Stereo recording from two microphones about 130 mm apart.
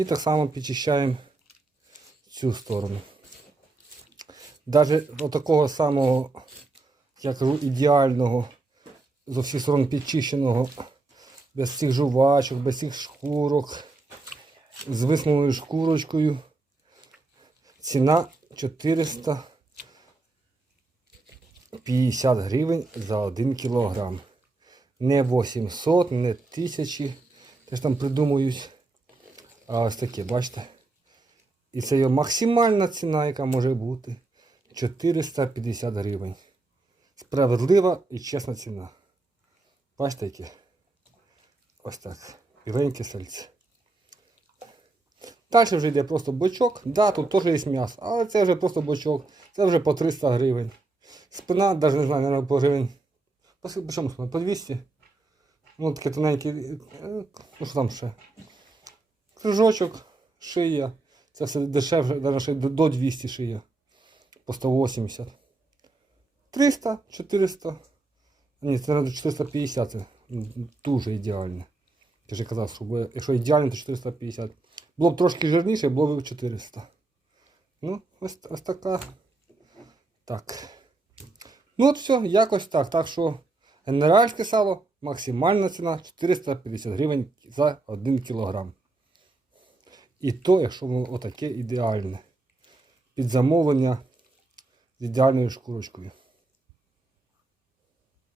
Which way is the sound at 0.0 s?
30° right (ahead or behind).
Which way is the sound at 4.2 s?
30° right (ahead or behind).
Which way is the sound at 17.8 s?
30° right (ahead or behind).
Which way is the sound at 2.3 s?
30° right (ahead or behind).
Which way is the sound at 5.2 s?
30° right (ahead or behind).